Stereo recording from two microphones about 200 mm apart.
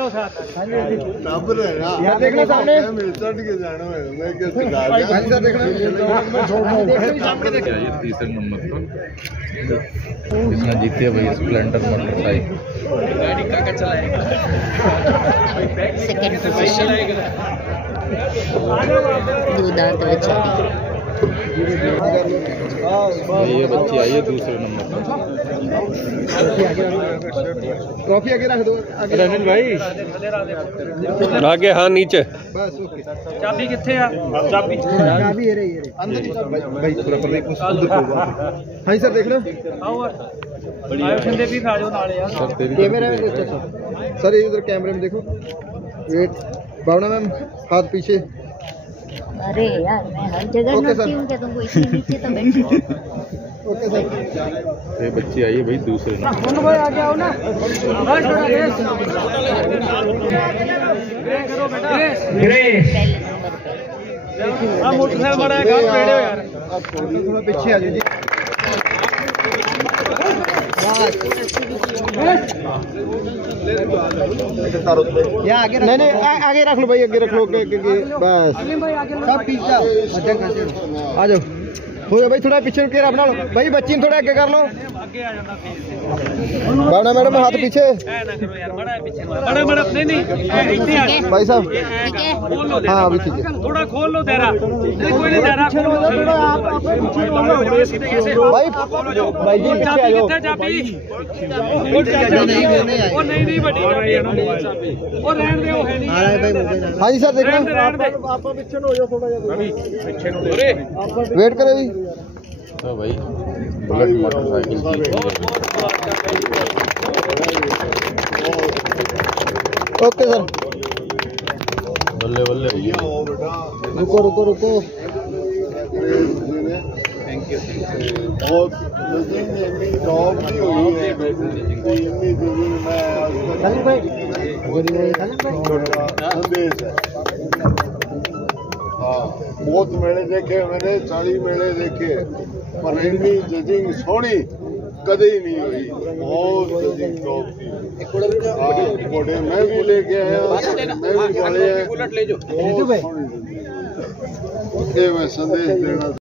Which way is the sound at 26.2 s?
55° left (ahead or behind).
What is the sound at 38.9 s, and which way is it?
A man's voice, 55° right (ahead or behind).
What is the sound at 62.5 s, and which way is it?
A man's voice, 40° right (ahead or behind).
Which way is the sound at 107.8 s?
5° right (ahead or behind).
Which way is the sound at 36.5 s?
55° right (ahead or behind).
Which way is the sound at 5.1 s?
50° right (ahead or behind).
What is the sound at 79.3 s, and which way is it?
A man's voice, 45° right (ahead or behind).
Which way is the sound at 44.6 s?
30° right (ahead or behind).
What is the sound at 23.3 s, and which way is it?
Speech, 35° right (ahead or behind).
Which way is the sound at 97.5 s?
10° left (ahead or behind).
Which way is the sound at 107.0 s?
20° right (ahead or behind).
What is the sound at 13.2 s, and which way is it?
Speech, 60° left (ahead or behind).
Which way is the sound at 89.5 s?
Centre (ahead or behind).